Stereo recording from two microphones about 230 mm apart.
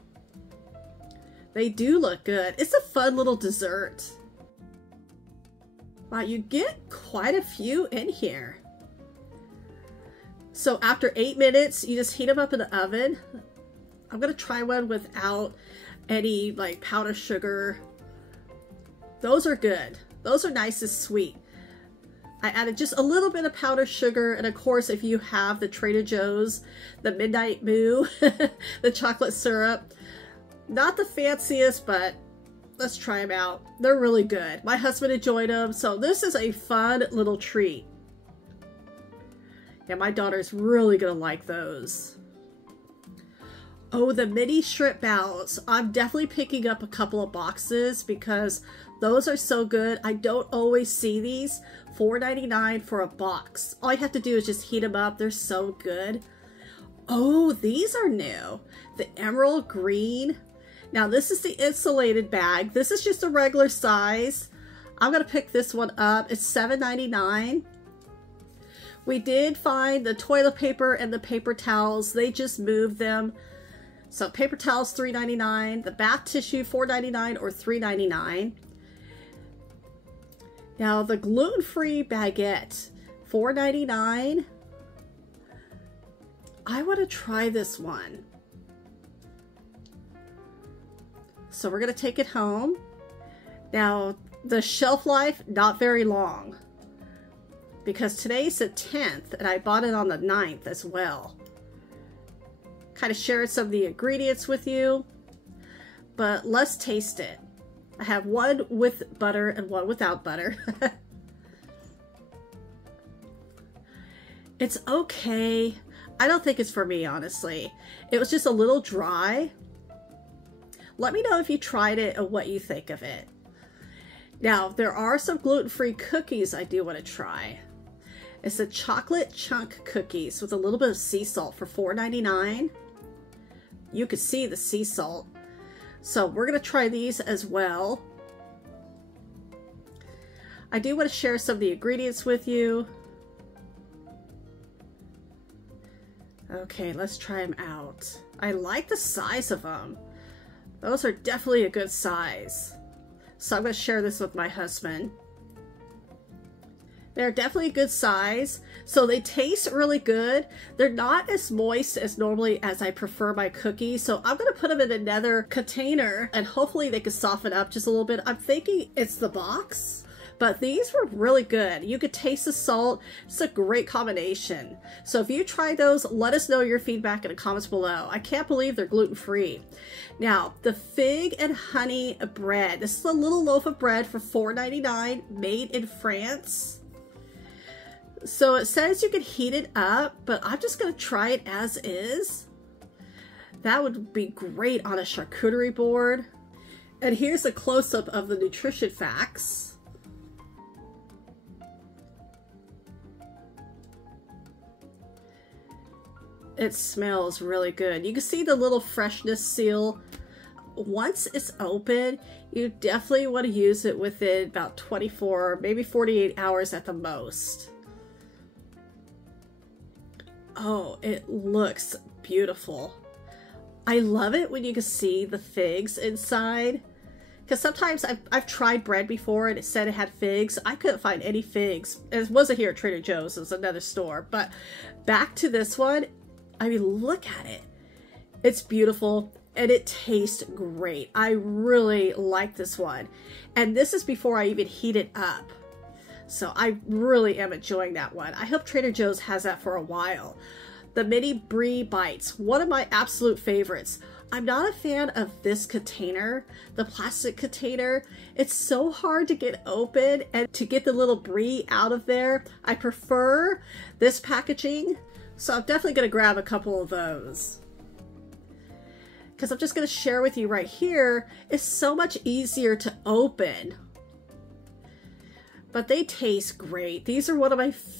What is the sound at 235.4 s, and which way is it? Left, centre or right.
Speech, centre.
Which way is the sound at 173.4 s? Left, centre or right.
Centre.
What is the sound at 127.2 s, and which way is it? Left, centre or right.
Speech, centre.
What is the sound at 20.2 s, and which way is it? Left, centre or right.
Speech, centre.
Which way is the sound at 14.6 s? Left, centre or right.
Centre.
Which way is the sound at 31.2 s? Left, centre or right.
Centre.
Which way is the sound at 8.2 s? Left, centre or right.
Centre.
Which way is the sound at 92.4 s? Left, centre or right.
Centre.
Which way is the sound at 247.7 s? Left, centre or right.
Centre.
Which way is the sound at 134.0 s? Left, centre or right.
Centre.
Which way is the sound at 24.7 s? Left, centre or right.
Left.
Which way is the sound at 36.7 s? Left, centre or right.
Centre.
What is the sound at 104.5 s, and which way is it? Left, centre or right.
Speech, centre.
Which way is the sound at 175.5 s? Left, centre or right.
Centre.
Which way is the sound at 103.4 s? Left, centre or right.
Centre.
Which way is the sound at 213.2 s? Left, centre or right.
Centre.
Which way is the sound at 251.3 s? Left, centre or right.
Centre.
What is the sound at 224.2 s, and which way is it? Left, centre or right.
Speech, centre.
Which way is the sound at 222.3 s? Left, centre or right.
Centre.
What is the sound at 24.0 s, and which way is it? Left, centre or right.
Speech, centre.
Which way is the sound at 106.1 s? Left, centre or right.
Centre.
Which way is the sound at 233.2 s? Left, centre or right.
Centre.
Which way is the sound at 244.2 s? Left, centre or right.
Centre.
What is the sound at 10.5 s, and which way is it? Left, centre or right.
Music, centre.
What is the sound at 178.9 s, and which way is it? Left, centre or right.
Speech, centre.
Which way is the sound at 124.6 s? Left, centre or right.
Centre.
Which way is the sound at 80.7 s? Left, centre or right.
Centre.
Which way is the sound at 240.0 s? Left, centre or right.
Centre.